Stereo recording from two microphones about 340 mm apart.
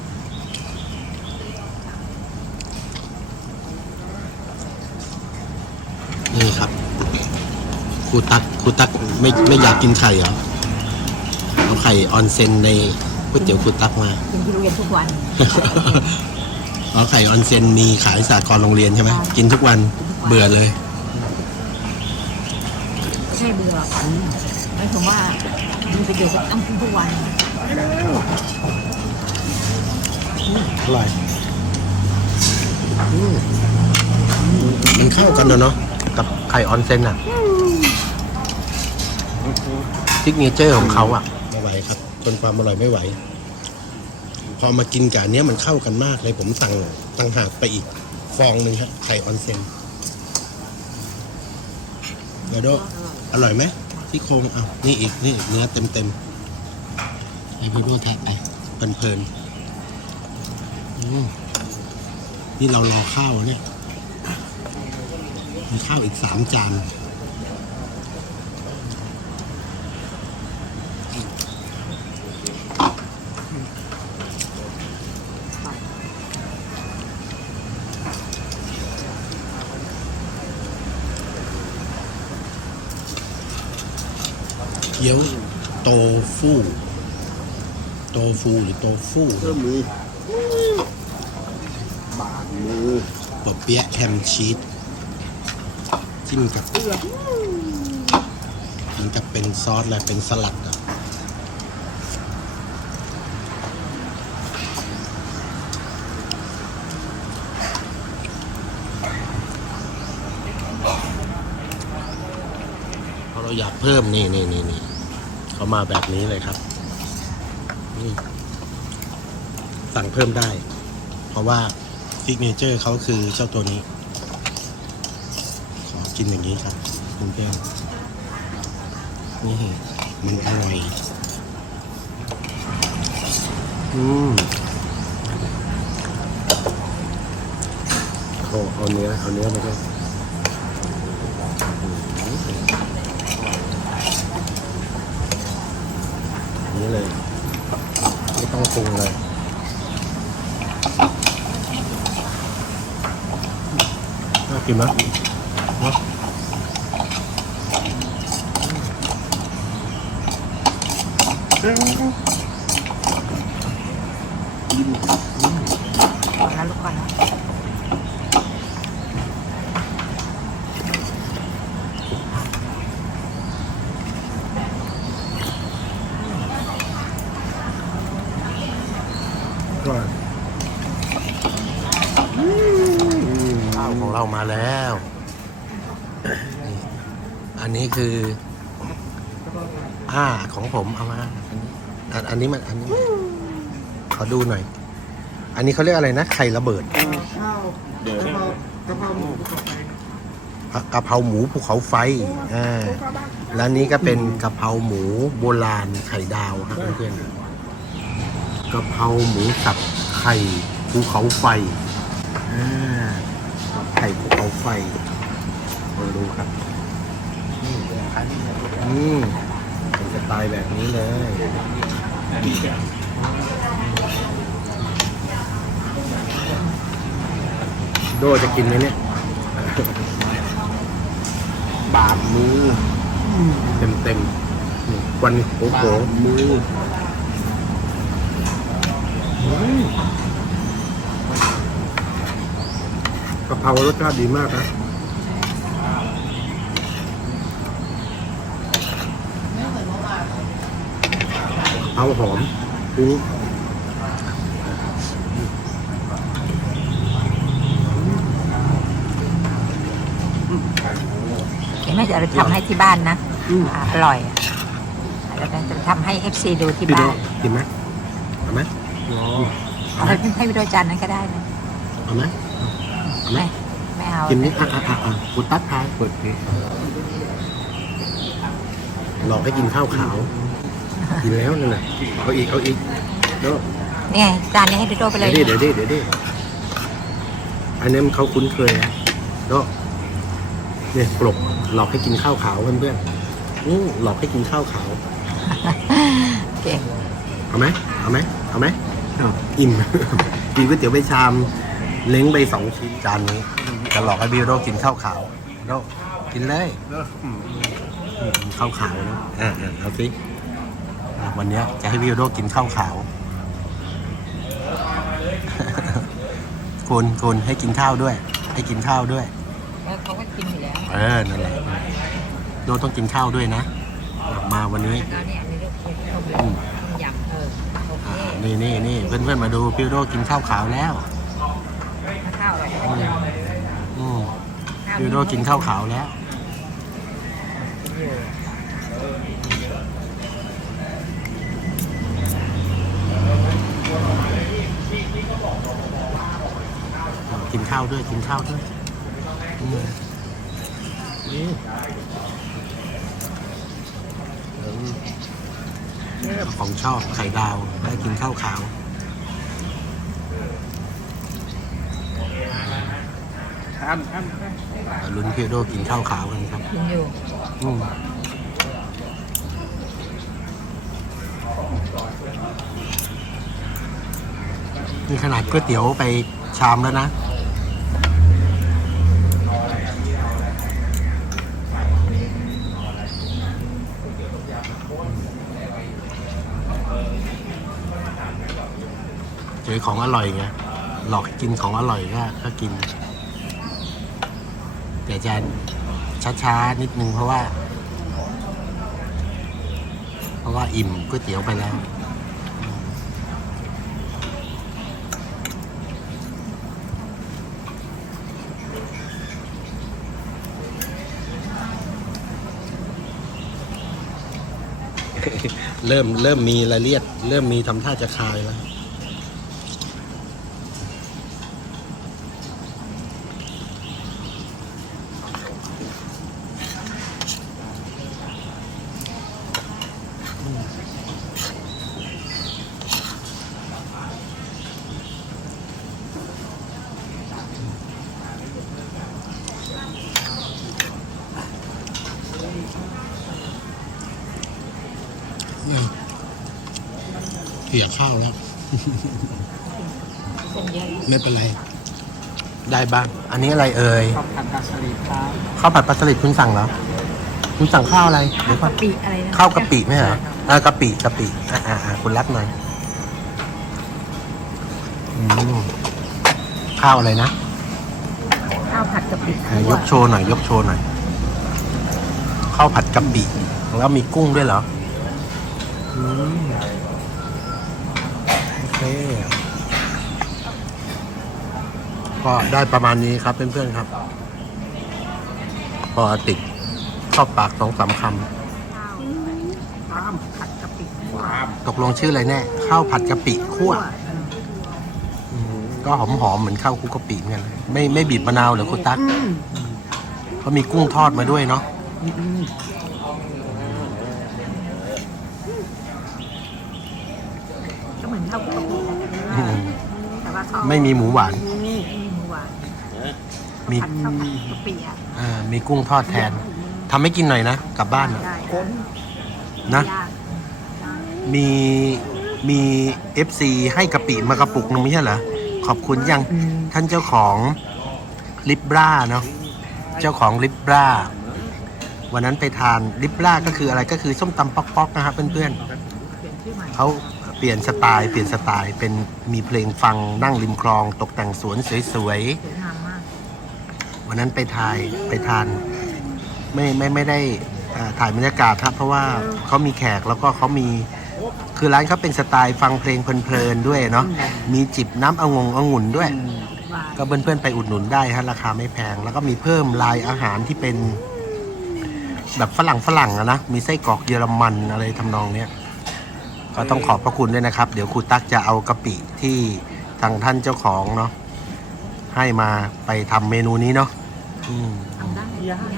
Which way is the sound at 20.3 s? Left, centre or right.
Left.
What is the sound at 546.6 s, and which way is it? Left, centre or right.
A man's voice, centre.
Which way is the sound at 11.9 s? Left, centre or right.
Centre.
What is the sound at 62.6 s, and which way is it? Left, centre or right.
Speech, left.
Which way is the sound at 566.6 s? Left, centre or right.
Centre.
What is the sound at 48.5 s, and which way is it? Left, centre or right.
Speech, left.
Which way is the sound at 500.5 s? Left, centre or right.
Centre.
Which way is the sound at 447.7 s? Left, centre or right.
Left.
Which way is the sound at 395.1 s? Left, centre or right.
Centre.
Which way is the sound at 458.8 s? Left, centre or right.
Right.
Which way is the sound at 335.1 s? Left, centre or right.
Centre.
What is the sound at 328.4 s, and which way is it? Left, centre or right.
Speech, centre.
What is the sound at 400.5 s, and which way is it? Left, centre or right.
Speech, centre.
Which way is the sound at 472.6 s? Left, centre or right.
Centre.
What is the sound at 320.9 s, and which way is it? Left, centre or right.
Speech, centre.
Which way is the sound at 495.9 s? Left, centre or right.
Centre.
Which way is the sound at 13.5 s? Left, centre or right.
Left.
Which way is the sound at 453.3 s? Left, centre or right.
Centre.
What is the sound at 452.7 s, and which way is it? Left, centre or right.
Speech, centre.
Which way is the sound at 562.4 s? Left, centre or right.
Centre.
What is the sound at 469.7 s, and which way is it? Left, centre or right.
Speech, centre.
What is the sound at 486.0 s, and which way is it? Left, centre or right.
A man's voice, centre.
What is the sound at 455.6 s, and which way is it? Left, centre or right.
A man's voice, centre.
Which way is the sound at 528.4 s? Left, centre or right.
Centre.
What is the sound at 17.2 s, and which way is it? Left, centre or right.
Speech, left.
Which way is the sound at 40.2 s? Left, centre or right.
Centre.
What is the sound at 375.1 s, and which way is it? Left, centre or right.
Speech, centre.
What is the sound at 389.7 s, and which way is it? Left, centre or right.
Speech, centre.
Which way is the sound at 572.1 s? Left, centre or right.
Centre.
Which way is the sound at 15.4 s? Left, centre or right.
Centre.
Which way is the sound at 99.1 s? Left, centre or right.
Left.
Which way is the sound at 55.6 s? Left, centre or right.
Centre.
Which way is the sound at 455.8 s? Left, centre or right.
Centre.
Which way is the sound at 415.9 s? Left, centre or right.
Centre.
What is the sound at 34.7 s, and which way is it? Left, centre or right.
Speech, left.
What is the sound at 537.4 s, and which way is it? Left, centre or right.
Speech, centre.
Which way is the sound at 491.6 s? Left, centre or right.
Centre.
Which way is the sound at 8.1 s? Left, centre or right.
Centre.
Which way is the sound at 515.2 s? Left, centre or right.
Centre.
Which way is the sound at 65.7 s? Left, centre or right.
Left.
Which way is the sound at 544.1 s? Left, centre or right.
Centre.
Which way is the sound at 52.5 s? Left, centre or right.
Left.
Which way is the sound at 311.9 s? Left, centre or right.
Centre.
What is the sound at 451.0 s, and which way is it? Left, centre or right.
Speech, left.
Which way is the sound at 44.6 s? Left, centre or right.
Left.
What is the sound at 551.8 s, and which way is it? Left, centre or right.
A man's voice, centre.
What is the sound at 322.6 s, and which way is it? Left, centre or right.
Speech, centre.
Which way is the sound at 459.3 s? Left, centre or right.
Centre.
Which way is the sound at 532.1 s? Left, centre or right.
Centre.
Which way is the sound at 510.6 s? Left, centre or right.
Centre.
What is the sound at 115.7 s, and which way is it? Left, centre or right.
Speech, centre.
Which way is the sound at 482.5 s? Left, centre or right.
Centre.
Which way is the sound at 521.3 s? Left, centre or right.
Centre.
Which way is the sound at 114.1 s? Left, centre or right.
Centre.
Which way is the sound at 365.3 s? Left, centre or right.
Centre.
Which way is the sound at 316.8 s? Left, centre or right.
Centre.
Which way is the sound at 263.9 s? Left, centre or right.
Centre.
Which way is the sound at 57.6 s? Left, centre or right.
Left.